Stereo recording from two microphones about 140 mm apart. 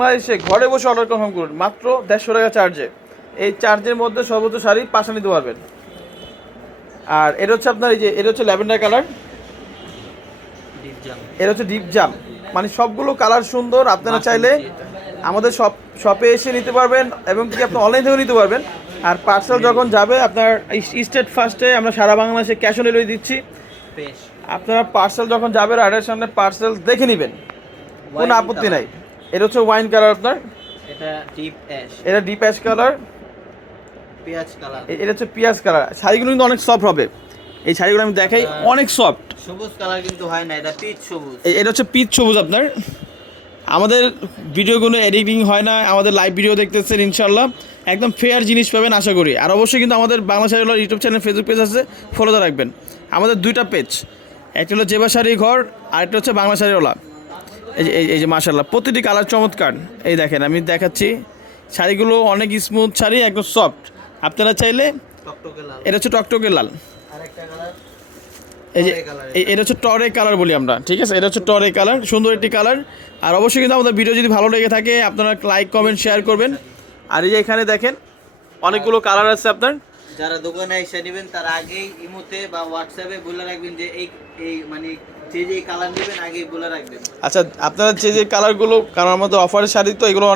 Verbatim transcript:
এসে ঘরে বসে অর্ডার কনফার্ম করুন মাত্র দেড়শো টাকা চার্জে। এই চার্জের মধ্যে সর্বোচ্চ শাড়ি পাঁচটা নিতে পারবেন। আর এটা হচ্ছে আপনার এই যে এটা হচ্ছে ল্যাভেন্ডার কালার, এটা হচ্ছে ডিপ জাম, মানে সবগুলো কালার সুন্দর। আপনারা চাইলে আমাদের শপ শপে এসে নিতে পারবেন এবং কি আপনি অনলাইন থেকেও নিতে পারবেন। আর পার্সেল যখন যাবে আপনার স্টেট ফার্স্টে আমরা সারা বাংলাদেশে ক্যাশ অন ডেলিভারি দিচ্ছি। আপনারা পার্সেল যখন যাবে রাইডের সামনে পার্সেল দেখে নেবেন, কোনো আপত্তি নাই। এটা হচ্ছে ওয়াইন কালার আপনার, এটা ডিপ অ্যাশ, এটা ডিপ অ্যাশ কালার, পেঁয়াজ কালার, এটা হচ্ছে পেঁয়াজ কালার। শাড়িগুলো কিন্তু অনেক সফট হবে, এই শাড়িগুলো আমি দেখাই অনেক সফট। সবুজ কালার কিন্তু হয় না, এটা পিচ সবুজ, এটা হচ্ছে পিচ সবুজ। আপনার আমাদের ভিডিওগুলো এডিটিং হয় না, আমাদের লাইভ ভিডিও দেখতেছেন, ইনশাল্লাহ একদম ফেয়ার জিনিস পাবেন আশা করি। আর অবশ্যই কিন্তু আমাদের Bangla শাড়িগুলোর YouTube channel, Facebook page আছে, ফলোতে রাখবেন। আমাদের দুইটা পেজ, একটা হলো জেবা শাড়ি ঘর আর একটা হচ্ছে বাংলা শাড়িওয়ালা। এই যে এই যে মাশাআল্লাহ প্রতিটি কালার চমৎকার। এই দেখেন আমি দেখাচ্ছি শাড়িগুলো অনেক স্মুথ শাড়ি, একদম সফট। আপনারা চাইলে এটা হচ্ছে টকটকে লাল, এই যে এটা হচ্ছে টরে কালার বলি আমরা, ঠিক আছে? এটা হচ্ছে টরে কালার, সুন্দর একটি কালার। আর অবশ্যই কিন্তু আমাদের ভিডিও যদি ভালো লেগে থাকে আপনারা লাইক কমেন্ট শেয়ার করবেন। আর এই যে এখানে দেখেন অনেকগুলো কালার আছে। আপনার যারা দোকানে এসে নেবেন তার আগেই ইমোতে বা হোয়াটসঅ্যাপে বলে রাখবেন যে এই এই মানে যে যে কালার নেবেন আগেই বলে রাখবেন। আচ্ছা আপনারা যে যে কালারগুলো, কারণ আমাদের অফারের শাড়ি তো এগুলো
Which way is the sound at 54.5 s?
85° left.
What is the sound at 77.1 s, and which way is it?
Speech, 25° left (ahead or behind).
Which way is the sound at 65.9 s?
85° left.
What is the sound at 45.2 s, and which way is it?
A man's voice, 60° left (ahead or behind).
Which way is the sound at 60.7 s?
90° left.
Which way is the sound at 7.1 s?
15° left (ahead or behind).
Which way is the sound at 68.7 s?
70° left (ahead or behind).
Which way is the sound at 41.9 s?
55° left (ahead or behind).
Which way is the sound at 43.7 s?
50° left (ahead or behind).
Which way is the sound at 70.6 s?
40° left (ahead or behind).